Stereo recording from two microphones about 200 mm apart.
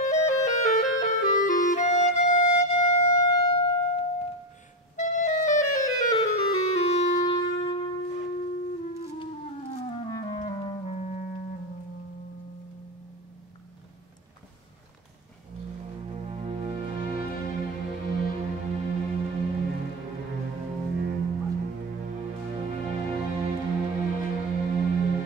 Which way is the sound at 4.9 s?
35° left (ahead or behind).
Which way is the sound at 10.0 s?
20° left (ahead or behind).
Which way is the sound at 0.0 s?
35° left (ahead or behind).